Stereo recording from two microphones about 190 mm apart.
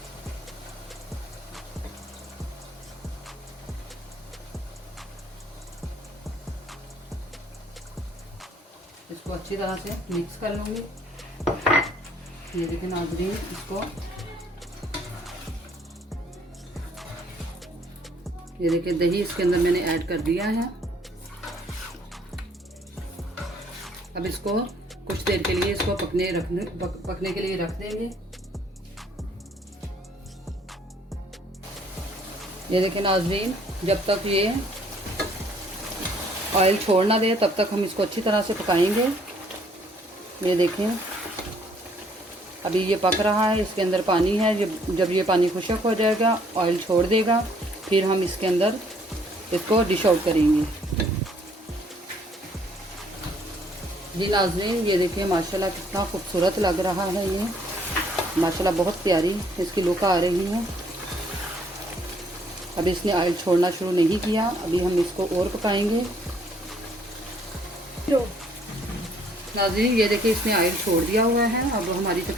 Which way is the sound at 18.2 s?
Centre (ahead or behind).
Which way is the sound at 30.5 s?
Centre (ahead or behind).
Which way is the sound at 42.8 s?
25° right (ahead or behind).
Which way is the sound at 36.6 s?
30° right (ahead or behind).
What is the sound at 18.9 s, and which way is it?
Speech, 55° right (ahead or behind).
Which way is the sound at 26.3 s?
Centre (ahead or behind).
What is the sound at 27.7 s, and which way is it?
Music, centre (ahead or behind).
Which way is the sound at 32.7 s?
30° right (ahead or behind).